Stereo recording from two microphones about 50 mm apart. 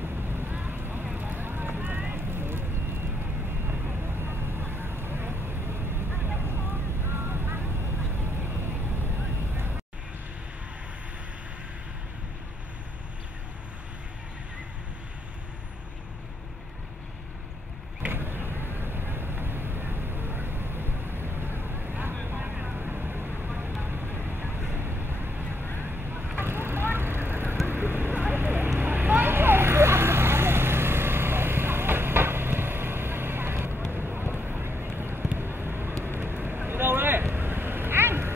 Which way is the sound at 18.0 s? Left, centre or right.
Right.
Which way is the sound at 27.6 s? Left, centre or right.
Right.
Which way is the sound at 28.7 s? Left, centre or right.
Right.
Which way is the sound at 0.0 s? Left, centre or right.
Right.